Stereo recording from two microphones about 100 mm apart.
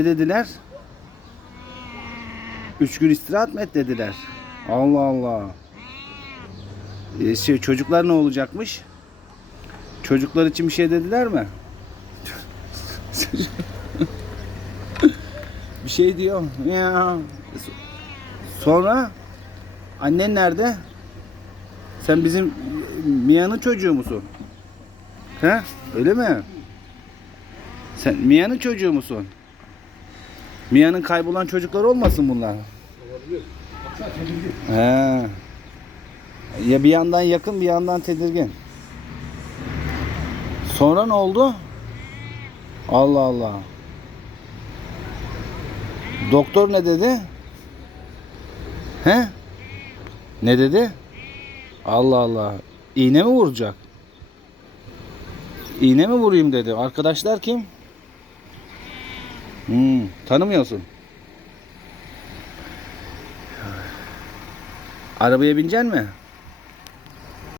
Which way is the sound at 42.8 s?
60° right (ahead or behind).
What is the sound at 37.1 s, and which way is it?
Speech, 50° right (ahead or behind).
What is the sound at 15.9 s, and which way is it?
Speech, 75° right (ahead or behind).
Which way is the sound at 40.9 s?
90° right.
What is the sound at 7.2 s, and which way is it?
Speech, 15° right (ahead or behind).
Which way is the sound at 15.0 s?
60° right (ahead or behind).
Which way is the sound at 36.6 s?
90° right.